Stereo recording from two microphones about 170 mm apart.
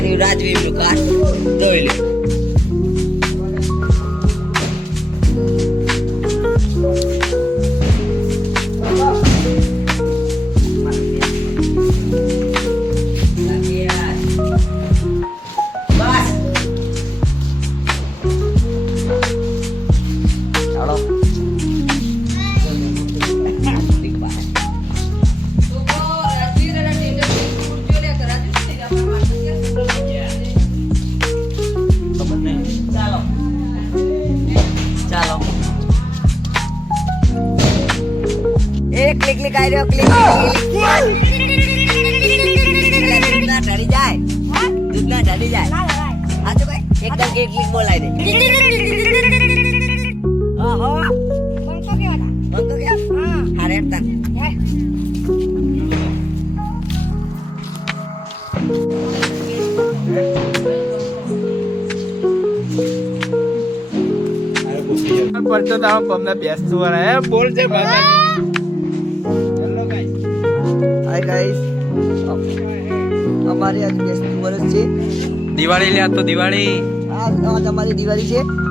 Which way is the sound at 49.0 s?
10° right (ahead or behind).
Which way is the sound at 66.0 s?
10° right (ahead or behind).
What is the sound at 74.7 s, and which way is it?
Speech, 5° right (ahead or behind).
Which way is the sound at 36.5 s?
Centre (ahead or behind).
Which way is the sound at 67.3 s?
60° right (ahead or behind).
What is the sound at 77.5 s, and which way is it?
Speech, 30° right (ahead or behind).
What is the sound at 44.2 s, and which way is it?
Music, centre (ahead or behind).